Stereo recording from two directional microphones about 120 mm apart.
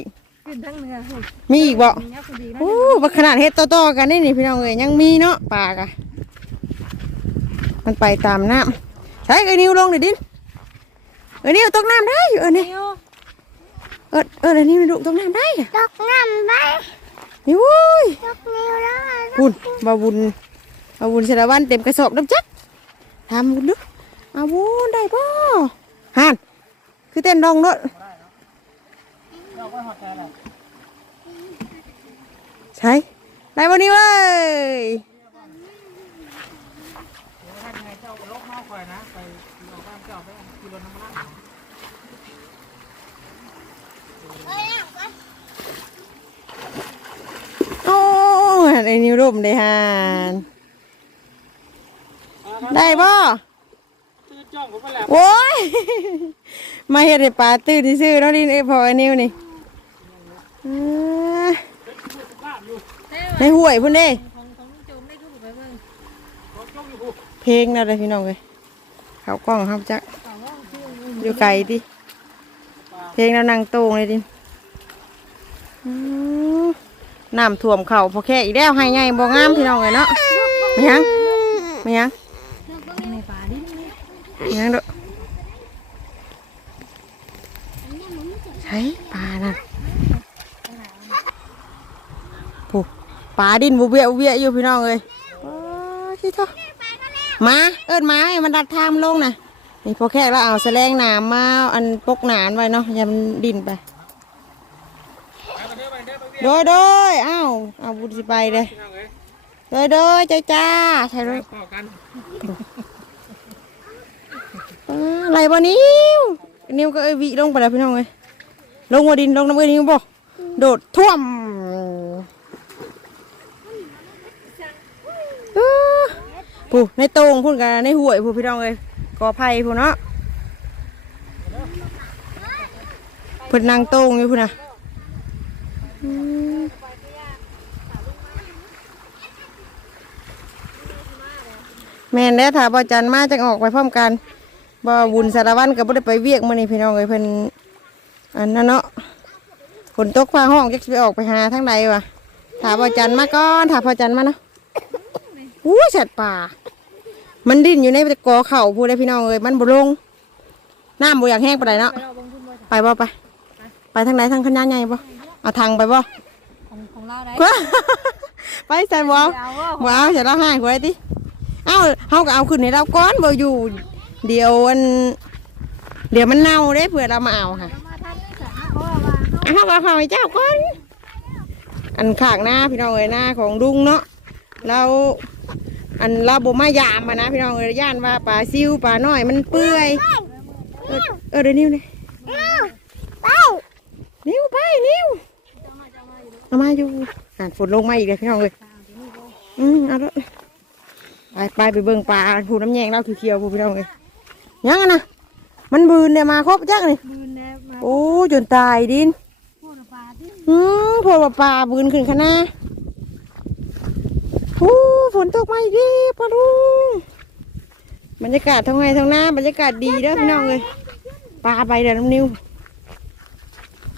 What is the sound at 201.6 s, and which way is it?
Speech, 90° left.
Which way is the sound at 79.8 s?
35° left (ahead or behind).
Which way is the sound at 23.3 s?
40° left (ahead or behind).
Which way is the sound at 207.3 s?
90° right.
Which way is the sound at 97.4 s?
40° left (ahead or behind).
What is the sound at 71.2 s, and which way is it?
Speech, 15° left (ahead or behind).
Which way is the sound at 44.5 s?
40° left (ahead or behind).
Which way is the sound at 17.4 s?
30° left (ahead or behind).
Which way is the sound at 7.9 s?
25° left (ahead or behind).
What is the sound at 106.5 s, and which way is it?
Speech, 75° left (ahead or behind).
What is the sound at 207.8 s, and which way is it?
Speech, 20° left (ahead or behind).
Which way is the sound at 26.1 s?
25° left (ahead or behind).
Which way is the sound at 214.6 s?
40° left (ahead or behind).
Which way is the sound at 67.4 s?
50° left (ahead or behind).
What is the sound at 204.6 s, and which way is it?
Speech, 30° left (ahead or behind).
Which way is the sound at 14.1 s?
30° left (ahead or behind).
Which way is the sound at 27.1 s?
25° left (ahead or behind).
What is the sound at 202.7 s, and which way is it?
Speech, 55° left (ahead or behind).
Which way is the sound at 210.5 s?
40° left (ahead or behind).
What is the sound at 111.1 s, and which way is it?
Speech, 25° left (ahead or behind).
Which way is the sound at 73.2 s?
15° left (ahead or behind).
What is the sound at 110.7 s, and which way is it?
Speech, 50° left (ahead or behind).